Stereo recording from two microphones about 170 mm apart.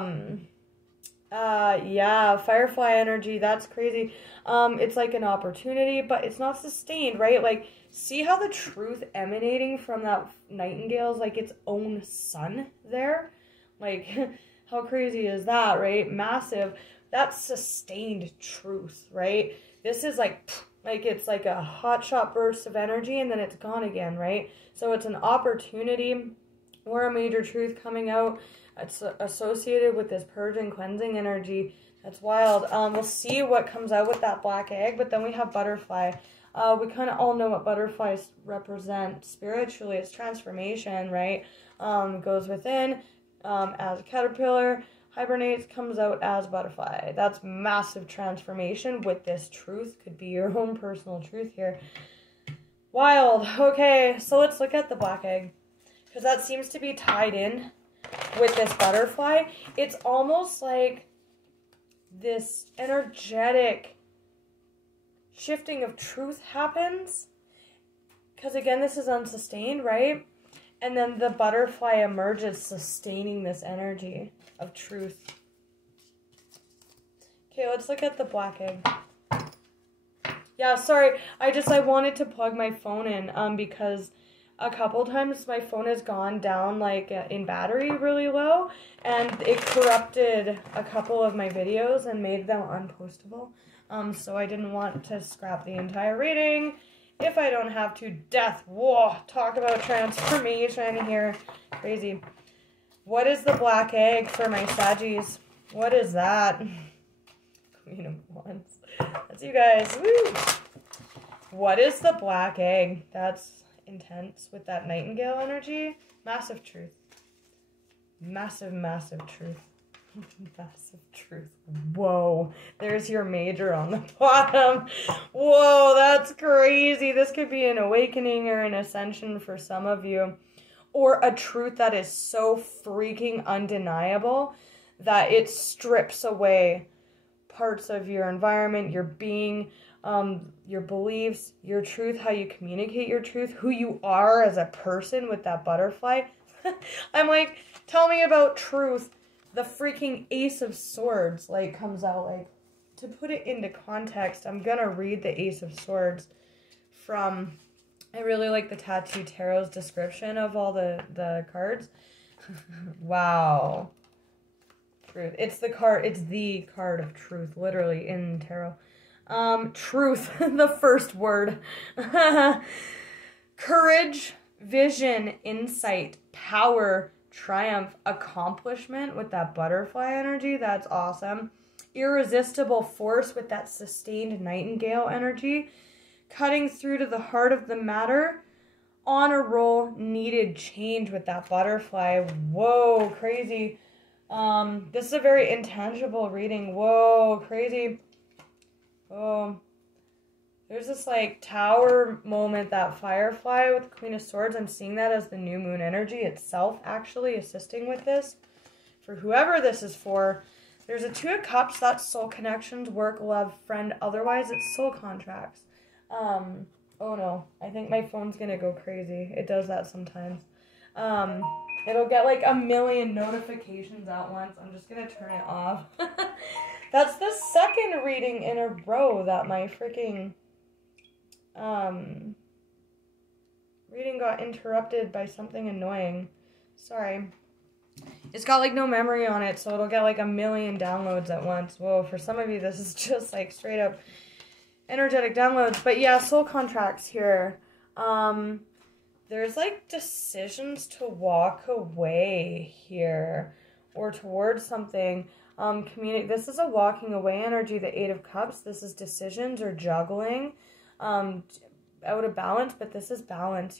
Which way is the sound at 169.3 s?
5° left (ahead or behind).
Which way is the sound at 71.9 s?
10° left (ahead or behind).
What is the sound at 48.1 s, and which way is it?
A woman's voice, 5° left (ahead or behind).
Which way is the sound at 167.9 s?
5° left (ahead or behind).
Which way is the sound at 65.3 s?
10° left (ahead or behind).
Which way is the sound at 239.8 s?
5° left (ahead or behind).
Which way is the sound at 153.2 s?
10° right (ahead or behind).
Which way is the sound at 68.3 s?
10° left (ahead or behind).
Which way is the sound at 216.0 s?
10° left (ahead or behind).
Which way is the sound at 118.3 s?
5° left (ahead or behind).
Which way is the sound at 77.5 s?
5° left (ahead or behind).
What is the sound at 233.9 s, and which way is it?
Speech, 5° left (ahead or behind).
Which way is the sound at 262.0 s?
10° left (ahead or behind).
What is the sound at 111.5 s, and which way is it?
A woman's voice, 5° left (ahead or behind).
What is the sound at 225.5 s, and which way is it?
Speech, 40° left (ahead or behind).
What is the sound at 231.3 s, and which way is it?
Speech, centre (ahead or behind).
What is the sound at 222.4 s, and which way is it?
Speech, 35° left (ahead or behind).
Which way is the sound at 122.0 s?
10° left (ahead or behind).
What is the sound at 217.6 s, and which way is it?
Speech, centre (ahead or behind).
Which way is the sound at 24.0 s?
10° left (ahead or behind).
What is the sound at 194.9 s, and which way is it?
Speech, centre (ahead or behind).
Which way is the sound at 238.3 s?
Centre (ahead or behind).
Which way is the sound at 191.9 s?
Centre (ahead or behind).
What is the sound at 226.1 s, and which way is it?
Music, 20° left (ahead or behind).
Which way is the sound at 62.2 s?
5° left (ahead or behind).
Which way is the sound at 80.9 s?
10° left (ahead or behind).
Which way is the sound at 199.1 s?
Centre (ahead or behind).